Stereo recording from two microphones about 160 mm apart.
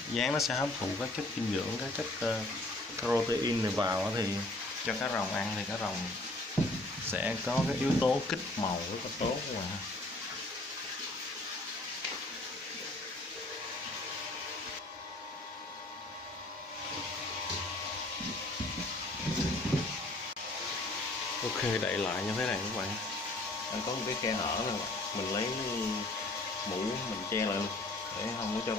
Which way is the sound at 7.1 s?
10° right (ahead or behind).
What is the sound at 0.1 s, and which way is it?
Speech, 5° left (ahead or behind).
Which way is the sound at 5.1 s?
10° left (ahead or behind).